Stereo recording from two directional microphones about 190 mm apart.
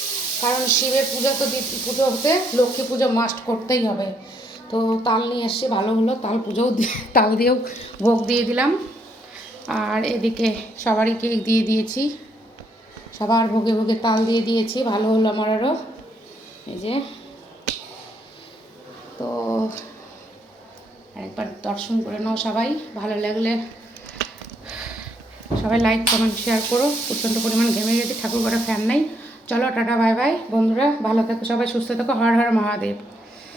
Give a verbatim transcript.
কারণ শিবের পূজা তো পুজো হতে লক্ষ্মী পুজো মাস্ট করতেই হবে। তো তাল নিয়ে এসছি, ভালো হলো, তাল পুজোও তাল দিয়েও ভোগ দিয়ে দিলাম। আর এদিকে সবারই কেক দিয়ে দিয়েছি, সবার ভোগে ভোগে তাল দিয়ে দিয়েছি, ভালো হলো আমার আরও। এই যে তো একবার দর্শন করে নাও সবাই, ভালো লাগলে সবাই লাইক কমেন্ট শেয়ার করো। প্রচণ্ড পরিমাণ ঘেমে গেছি, ঠাকুর ঘরে ফ্যান নেই। চলো টাটা বাই বাই বন্ধুরা, ভালো থাকো সবাই, সুস্থ থাকো, হর হর মহাদেব।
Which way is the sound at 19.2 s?
20° left (ahead or behind).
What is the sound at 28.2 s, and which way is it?
A woman's voice, centre (ahead or behind).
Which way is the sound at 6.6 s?
45° left (ahead or behind).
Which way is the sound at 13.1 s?
20° left (ahead or behind).